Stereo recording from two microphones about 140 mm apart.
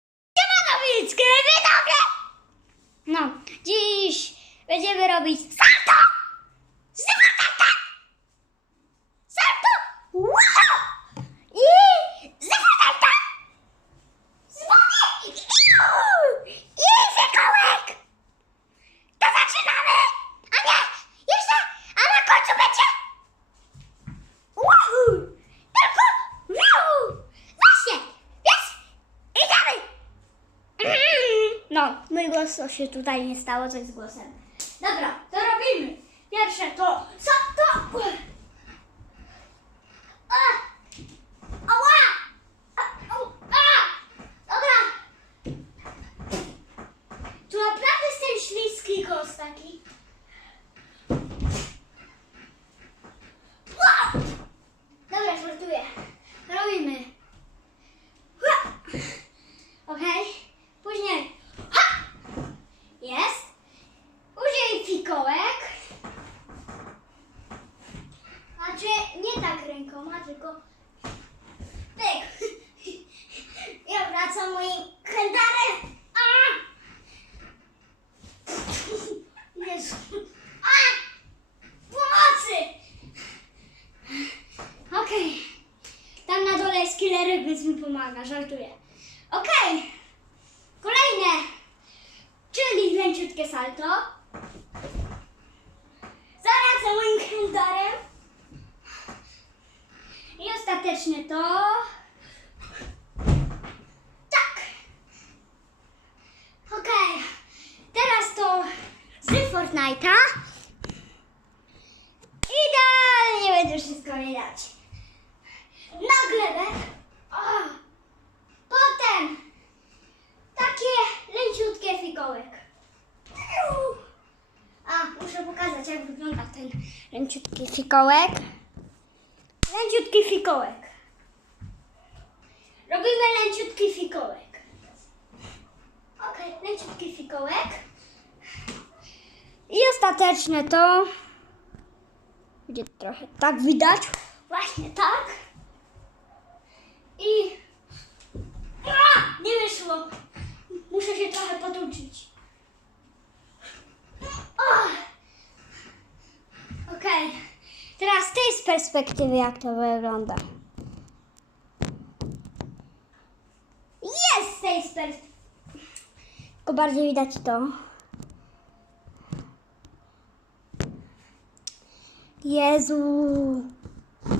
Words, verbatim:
Siemanowiczki, widzowie! No, dziś będziemy robić salto! Salto! Salto! Wow! I salto! Z wody! I fikołek! To zaczynamy! A nie! Jeszcze! A na końcu będzie! Wow! Tylko! Wow! Właśnie! Jest! Idziemy! No, mój głos to się tutaj nie stało, coś z głosem. Dobra, to robimy. Pierwsze to salto. Ała! Dobra. Tu naprawdę jest ten śliski kos taki. Dobra, żartuję. Robimy. Okej. Później ha! Jest. Później fikołek. Znaczy nie tak rękoma, tylko pyk. Ja wracam moim krętarem. Jezu. A! Pomocy! Okej. Okay. Tam na dole jest killerek, więc mi pomaga, żartuję. Okej. Okay. Kolejne, czyli lęciutkie salto. Zaraz za moim krętarem. I ostatecznie to. Tak. Okej. Okay. Teraz to z Fortnite'a. Idealnie będzie wszystko widać. Na glebę. Oh. Potem takie lęciutkie fikołek. A, muszę pokazać, jak wygląda ten lęciutki fikołek. Lęciutki fikołek. Robimy lęciutki fikołek. Ok, lęciutki fikołek. I ostateczne to... Będzie trochę tak widać. Właśnie tak. I... A, nie wyszło. Muszę się trochę potuczyć. Okej. Okay. Teraz z tej perspektywy jak to wygląda. Jest z tej perspektywy. Tylko bardziej widać to. Jezu.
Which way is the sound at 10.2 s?
15° right (ahead or behind).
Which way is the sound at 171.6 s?
25° left (ahead or behind).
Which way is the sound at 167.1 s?
40° left (ahead or behind).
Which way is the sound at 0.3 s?
5° left (ahead or behind).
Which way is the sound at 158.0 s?
Centre (ahead or behind).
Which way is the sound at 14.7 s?
35° right (ahead or behind).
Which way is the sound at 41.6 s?
20° right (ahead or behind).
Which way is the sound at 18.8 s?
10° left (ahead or behind).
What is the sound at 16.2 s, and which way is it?
Giggle, 15° left (ahead or behind).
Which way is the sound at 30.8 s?
5° left (ahead or behind).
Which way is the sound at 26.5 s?
5° right (ahead or behind).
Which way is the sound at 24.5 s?
10° right (ahead or behind).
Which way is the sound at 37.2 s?
15° right (ahead or behind).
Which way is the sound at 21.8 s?
5° left (ahead or behind).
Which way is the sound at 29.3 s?
15° left (ahead or behind).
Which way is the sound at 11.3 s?
15° left (ahead or behind).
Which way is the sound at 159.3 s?
45° left (ahead or behind).